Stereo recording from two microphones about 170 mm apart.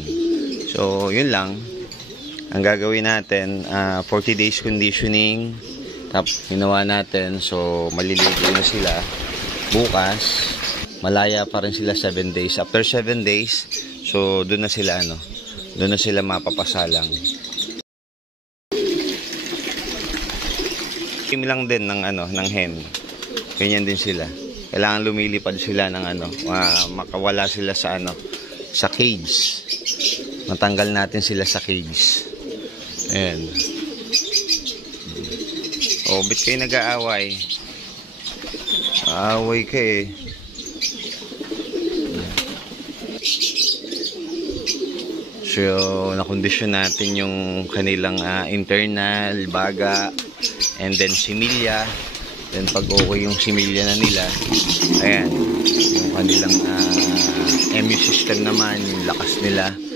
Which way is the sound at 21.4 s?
10° left (ahead or behind).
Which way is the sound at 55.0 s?
10° left (ahead or behind).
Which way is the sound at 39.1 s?
10° left (ahead or behind).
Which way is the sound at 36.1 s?
5° right (ahead or behind).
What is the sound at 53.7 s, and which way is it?
Speech, 10° right (ahead or behind).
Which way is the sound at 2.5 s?
15° left (ahead or behind).